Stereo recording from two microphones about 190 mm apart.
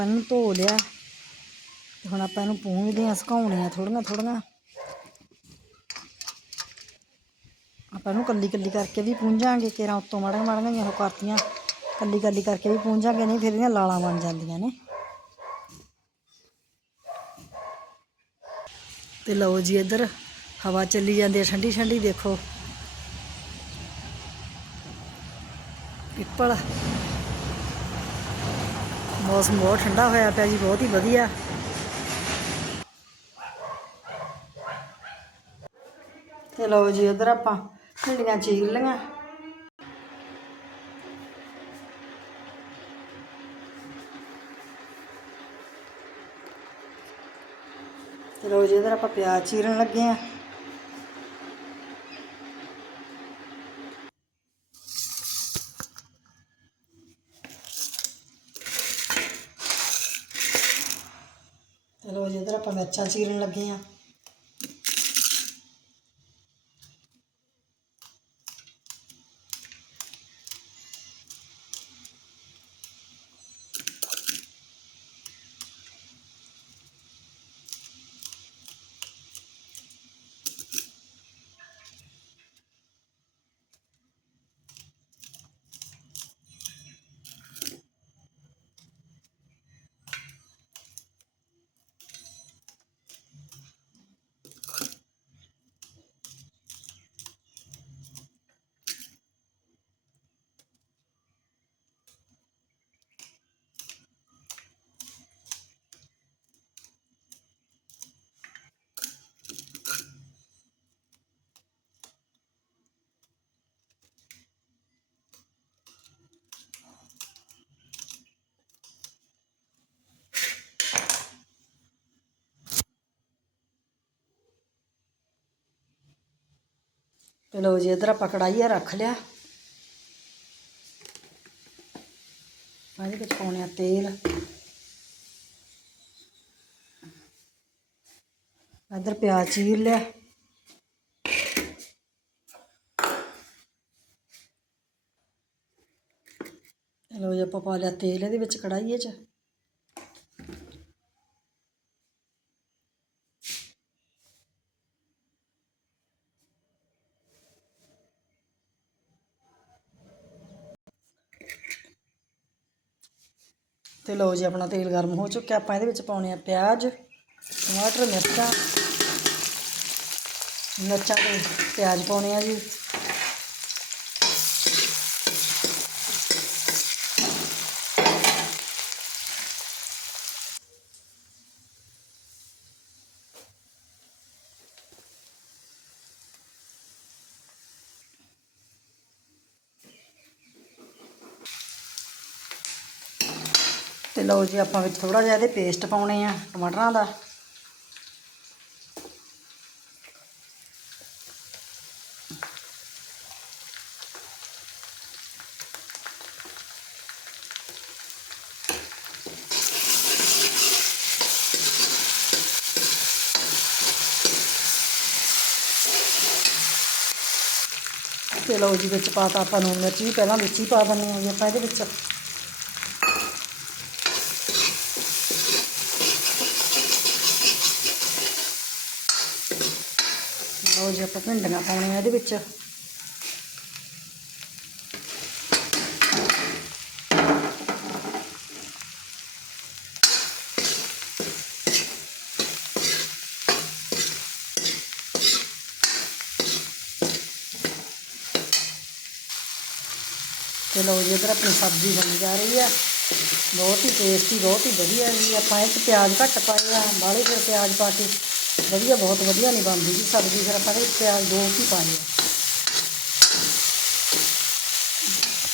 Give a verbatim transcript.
ਇਹਨੂੰ ਧੋ ਲਿਆ ਤੇ ਹੁਣ ਆਪਾਂ ਇਹਨੂੰ ਪੂੰਝਦੇ ਹਾਂ, ਸੁਕਾਉਣੇ ਆ ਥੋੜੀਆਂ ਥੋੜੀਆਂ। ਆਪਾਂ ਇਹਨੂੰ ਕੱਲੀ ਕੱਲੀ ਕਰਕੇ ਵੀ ਪੂੰਝਾਂਗੇ, ਕੇਰਾਂ ਉੱਤੋਂ ਮਾੜੀਆਂ ਮਾੜੀਆਂ ਜਿਹੀਆਂ ਉਹ ਕਰਤੀਆਂ, ਕੱਲੀ ਕੱਲੀ ਕਰਕੇ ਵੀ ਪੂੰਝਾਂਗੇ, ਨਹੀਂ ਫਿਰ ਇਹਦੀਆਂ ਲਾਲਾਂ ਬਣ ਜਾਂਦੀਆਂ ਨੇ। ਤੇ ਲਓ ਜੀ ਇੱਧਰ ਹਵਾ ਚੱਲੀ ਜਾਂਦੀ ਹੈ ਠੰਡੀ ਠੰਡੀ, ਦੇਖੋ ਪਿੱਪਲ, ਮੌਸਮ ਬਹੁਤ ਠੰਡਾ ਹੋਇਆ ਪਿਆ ਜੀ, ਬਹੁਤ ਹੀ ਵਧੀਆ। ਤੇ ਲਓ ਜੀ ਇੱਧਰ ਆਪਾਂ ਭਿੰਡੀਆਂ ਚੀਰ ਲਈਆਂ, ਤੇ ਲਓ ਜੀ ਇੱਧਰ ਆਪਾਂ ਪਿਆਜ਼ ਚੀਰਨ ਲੱਗੇ ਹਾਂ। ਤੇ ਲਓ ਜੀ ਇੱਧਰ ਆਪਾਂ ਮਿਰਚਾਂ ਚੀਰਨ ਲੱਗੇ ਹਾਂ। ਤੇ ਲਓ ਜੀ ਇੱਧਰ ਆਪਾਂ ਕੜਾਹੀਆ ਰੱਖ ਲਿਆ, ਇਹਦੇ ਵਿੱਚ ਪਾਉਣੇ ਆ ਤੇਲ। ਇੱਧਰ ਪਿਆਜ਼ ਚੀਰ ਲਿਆ, ਤੇ ਲਓ ਜੀ ਆਪਾਂ ਪਾ ਲਿਆ ਤੇਲ ਇਹਦੇ ਵਿੱਚ ਕੜਾਹੀਏ 'ਚ। ਤੇ ਲਓ ਜੀ ਆਪਣਾ ਤੇਲ ਗਰਮ ਹੋ ਚੁੱਕਿਆ, ਆਪਾਂ ਇਹਦੇ ਵਿੱਚ ਪਾਉਣੇ ਆ ਪਿਆਜ਼, ਟਮਾਟਰ, ਮਿਰਚਾਂ ਮਿਰਚਾਂ ਤੇ ਪਿਆਜ਼ ਪਾਉਣੇ ਆ ਜੀ। ਤੇ ਲਓ ਜੀ ਆਪਾਂ ਵਿੱਚ ਥੋੜਾ ਜਿਹਾ ਇਹਦੇ ਪੇਸਟ ਪਾਉਣੇ ਆ ਟਮਾਟਰਾਂ ਦਾ। ਤੇ ਲਓ ਜੀ ਵਿੱਚ ਪਾਤਾ ਆਪਾਂ ਲੂਣ ਮਿਰਚ ਵੀ ਪਹਿਲਾਂ ਵਿੱਚ ਹੀ ਪਾ ਦਿੰਦੇ ਹਾਂ ਜੀ ਆਪਾਂ ਇਹਦੇ ਵਿੱਚ। ਲਓ ਜੀ ਆਪਾਂ ਭਿੰਡੀਆਂ ਪਾਉਣੀਆਂ ਇਹਦੇ ਵਿੱਚ। ਤੇ ਲਓ ਜੀ ਇੱਧਰ ਆਪਣੀ ਸਬਜ਼ੀ ਬਣ ਜਾ ਰਹੀ ਹੈ, ਬਹੁਤ ਹੀ ਟੇਸਟੀ, ਬਹੁਤ ਹੀ ਵਧੀਆ ਜੀ। ਆਪਾਂ ਇਹ 'ਚ ਪਿਆਜ਼ ਘੱਟ ਪਾਏ ਆ, ਬਾਹਲੇ ਫਿਰ ਪਿਆਜ਼ ਪਾ ਕੇ ਵਧੀਆ ਬਹੁਤ ਵਧੀਆ ਨਹੀਂ ਬਣਦੀ ਜੀ ਸਬਜ਼ੀ, ਫਿਰ ਆਪਾਂ ਇਹਦੇ ਵਿੱਚ ਪਿਆਜ਼ ਦੋ ਹੀ ਪਾਏ ਆ।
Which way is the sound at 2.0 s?
15° right (ahead or behind).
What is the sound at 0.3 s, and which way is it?
Speech, 15° right (ahead or behind).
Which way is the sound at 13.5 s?
Centre (ahead or behind).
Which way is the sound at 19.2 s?
20° right (ahead or behind).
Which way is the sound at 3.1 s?
Centre (ahead or behind).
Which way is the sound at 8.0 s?
Centre (ahead or behind).